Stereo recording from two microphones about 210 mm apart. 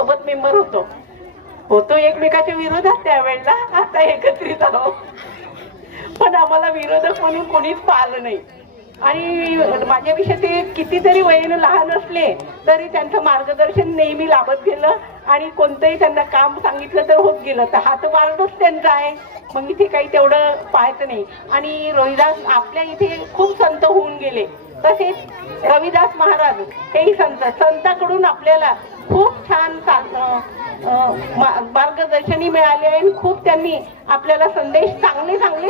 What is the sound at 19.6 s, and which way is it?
A woman's voice, 40° right (ahead or behind).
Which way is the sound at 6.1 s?
35° right (ahead or behind).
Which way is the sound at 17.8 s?
40° right (ahead or behind).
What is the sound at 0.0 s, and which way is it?
A man's voice, 40° right (ahead or behind).